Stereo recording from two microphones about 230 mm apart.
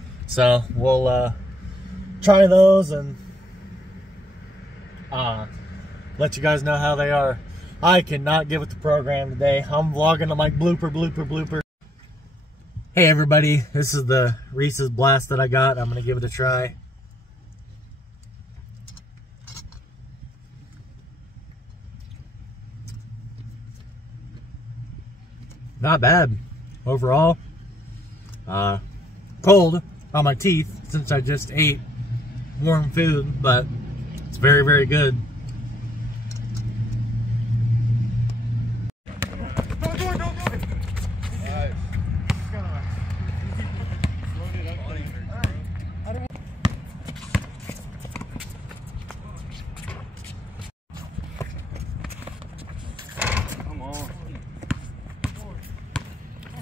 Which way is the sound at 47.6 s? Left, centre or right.
Centre.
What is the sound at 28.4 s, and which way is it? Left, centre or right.
A man's voice, centre.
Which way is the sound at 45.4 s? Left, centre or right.
Left.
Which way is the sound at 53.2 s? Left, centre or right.
Centre.